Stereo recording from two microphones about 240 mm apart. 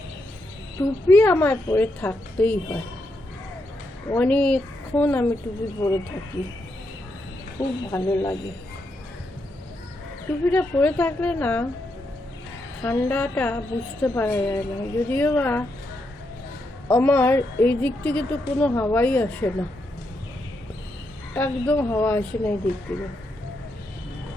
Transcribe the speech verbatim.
টুপি আমার পরে থাকতেই হয়, অনেকক্ষণ আমি টুপি পরে থাকি, খুব ভালো লাগে। টুপিটা পরে থাকলে না ঠান্ডাটা বুঝতে পারা যায় না, যদিও বা আমার এই দিক থেকে তো কোনো হাওয়াই আসে না, একদম হাওয়া আসে না এই দিক থেকে।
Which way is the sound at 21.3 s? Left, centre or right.
Centre.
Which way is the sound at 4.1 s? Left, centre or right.
Centre.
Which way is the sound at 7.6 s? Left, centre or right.
Centre.